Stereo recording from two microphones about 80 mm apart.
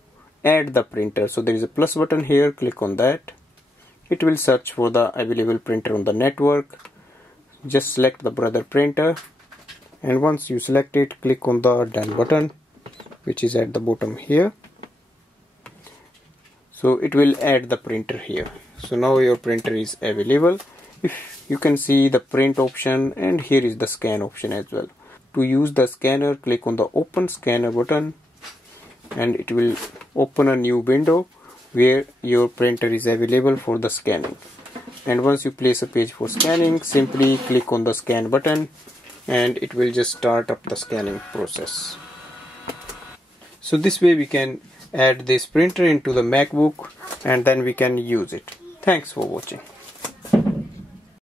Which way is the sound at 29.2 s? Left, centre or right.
Left.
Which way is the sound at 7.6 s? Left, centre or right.
Left.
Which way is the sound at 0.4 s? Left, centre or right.
Left.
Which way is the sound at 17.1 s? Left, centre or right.
Left.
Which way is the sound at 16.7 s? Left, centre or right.
Left.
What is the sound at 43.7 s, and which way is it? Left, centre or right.
Speech, centre.